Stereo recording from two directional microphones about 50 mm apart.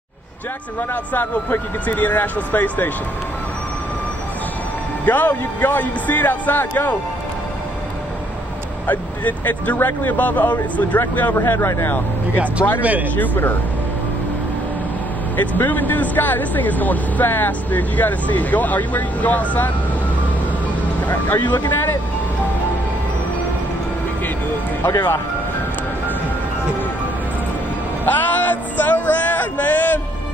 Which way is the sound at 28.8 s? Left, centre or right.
Left.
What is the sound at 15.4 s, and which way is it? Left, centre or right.
Speech, left.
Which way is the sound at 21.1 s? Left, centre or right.
Left.